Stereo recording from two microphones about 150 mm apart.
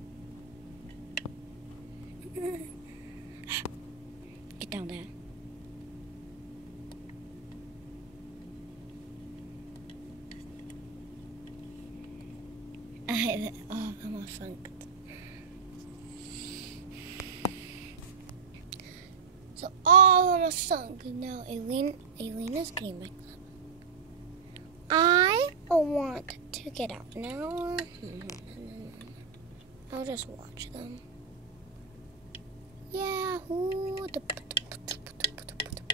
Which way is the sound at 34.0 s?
10° right (ahead or behind).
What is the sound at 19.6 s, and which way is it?
Speech, 60° right (ahead or behind).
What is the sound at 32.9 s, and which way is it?
Speech, 15° right (ahead or behind).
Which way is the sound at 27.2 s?
10° right (ahead or behind).